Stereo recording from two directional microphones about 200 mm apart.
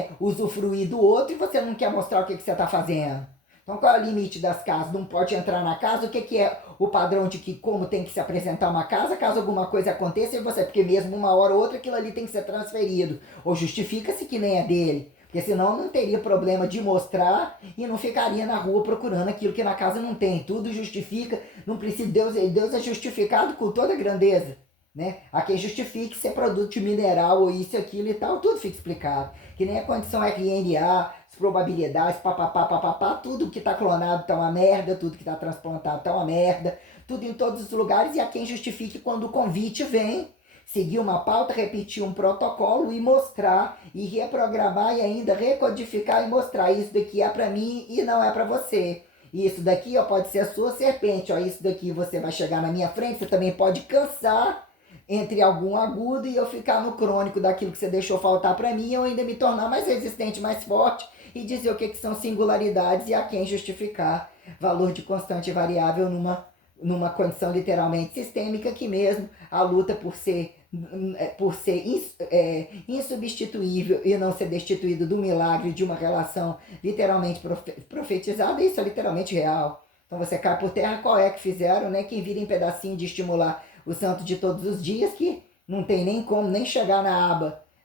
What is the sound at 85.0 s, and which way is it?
Speech, 40° left (ahead or behind).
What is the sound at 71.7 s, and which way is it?
Speech, 45° left (ahead or behind).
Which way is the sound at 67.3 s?
40° left (ahead or behind).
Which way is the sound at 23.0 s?
40° left (ahead or behind).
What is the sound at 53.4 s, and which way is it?
Speech, 40° left (ahead or behind).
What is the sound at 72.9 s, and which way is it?
Speech, 40° left (ahead or behind).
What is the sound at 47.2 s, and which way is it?
Speech, 40° left (ahead or behind).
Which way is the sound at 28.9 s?
40° left (ahead or behind).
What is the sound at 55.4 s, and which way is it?
Speech, 40° left (ahead or behind).